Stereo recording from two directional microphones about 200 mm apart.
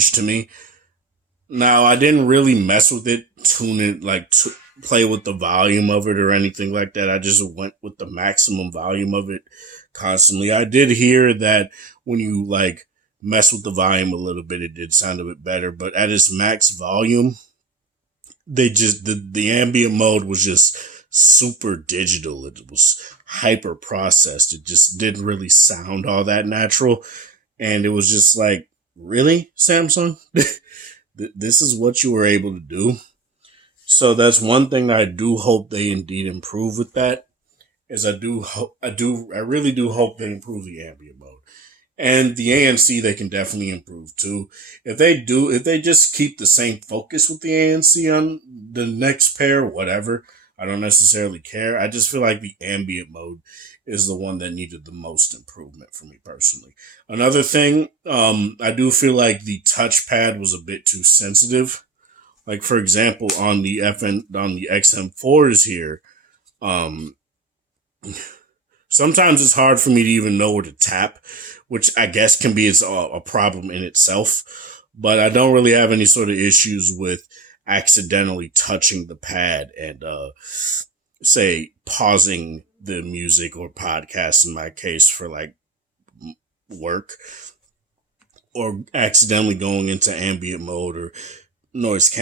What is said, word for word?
to me. Now, I didn't really mess with it, tune it, like t- play with the volume of it or anything like that. I just went with the maximum volume of it constantly. I did hear that when you like mess with the volume a little bit, it did sound a bit better, but at its max volume, they just, the, the ambient mode was just super digital. It was hyper processed. It just didn't really sound all that natural. And it was just like, really, Samsung? This is what you were able to do? So that's one thing that I do hope they indeed improve with that, is I do hope, I do, I really do hope they improve the ambient mode. And the A N C, they can definitely improve too. If they do, if they just keep the same focus with the A N C on the next pair, whatever, I don't necessarily care. I just feel like the ambient mode is the one that needed the most improvement for me personally. Another thing, um, I do feel like the touchpad was a bit too sensitive. Like, for example, on the F N, on the X M fours here, um, sometimes it's hard for me to even know where to tap, which I guess can be a, a problem in itself. But I don't really have any sort of issues with accidentally touching the pad and, uh, say, pausing the music or podcast in my case for like work, or accidentally going into ambient mode or noise cancellation.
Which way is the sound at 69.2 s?
45° right (ahead or behind).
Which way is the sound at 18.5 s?
40° right (ahead or behind).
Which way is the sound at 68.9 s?
45° right (ahead or behind).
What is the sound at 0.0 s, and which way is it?
Speech, 45° right (ahead or behind).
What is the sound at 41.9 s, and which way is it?
Speech, 45° right (ahead or behind).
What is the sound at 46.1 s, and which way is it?
Speech, 50° right (ahead or behind).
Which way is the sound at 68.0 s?
45° right (ahead or behind).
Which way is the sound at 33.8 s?
25° right (ahead or behind).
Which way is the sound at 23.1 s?
40° right (ahead or behind).